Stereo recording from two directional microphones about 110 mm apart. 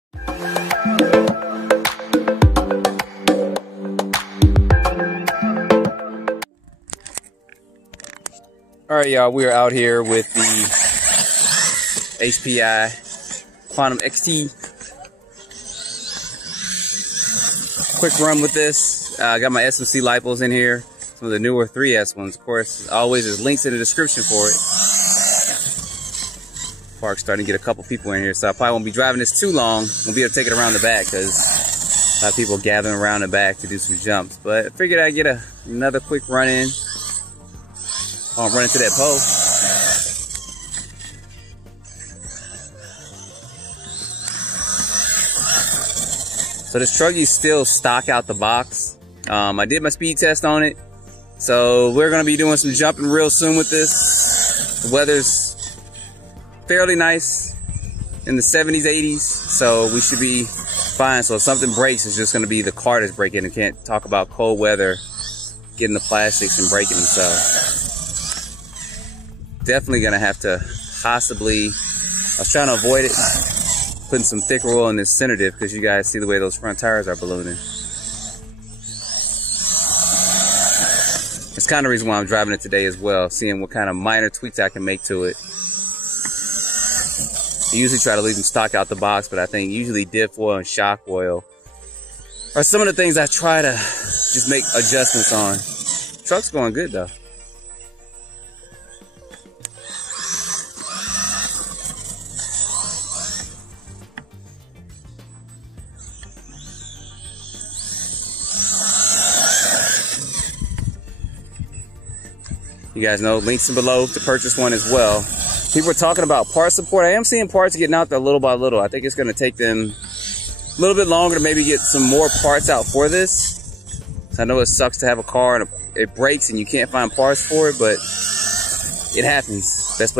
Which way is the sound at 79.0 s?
15° left (ahead or behind).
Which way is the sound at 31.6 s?
Centre (ahead or behind).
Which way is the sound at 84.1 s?
20° left (ahead or behind).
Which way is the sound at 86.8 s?
20° right (ahead or behind).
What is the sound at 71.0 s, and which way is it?
Speech, 20° left (ahead or behind).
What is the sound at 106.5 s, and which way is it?
Music, 5° left (ahead or behind).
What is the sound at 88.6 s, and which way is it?
Speech, 10° left (ahead or behind).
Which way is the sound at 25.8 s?
Centre (ahead or behind).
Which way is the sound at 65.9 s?
10° left (ahead or behind).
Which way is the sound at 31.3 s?
25° right (ahead or behind).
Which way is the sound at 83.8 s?
5° left (ahead or behind).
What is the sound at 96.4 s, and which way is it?
Speech, 20° left (ahead or behind).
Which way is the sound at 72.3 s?
15° left (ahead or behind).